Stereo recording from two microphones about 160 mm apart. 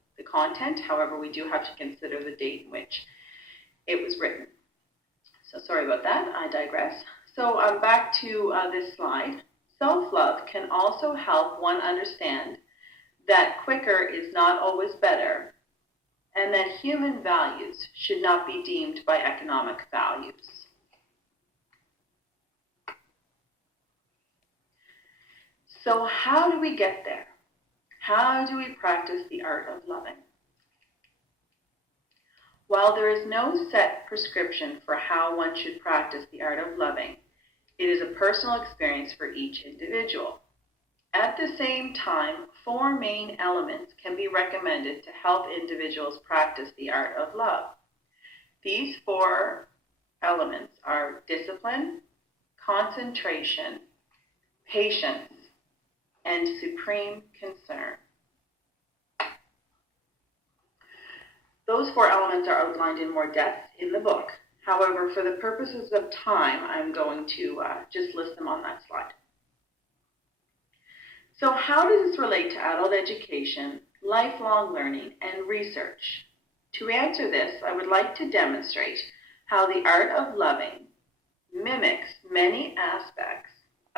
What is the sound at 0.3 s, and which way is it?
Speech, 20° left (ahead or behind).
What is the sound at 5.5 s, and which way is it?
Speech, 20° left (ahead or behind).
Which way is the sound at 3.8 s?
20° left (ahead or behind).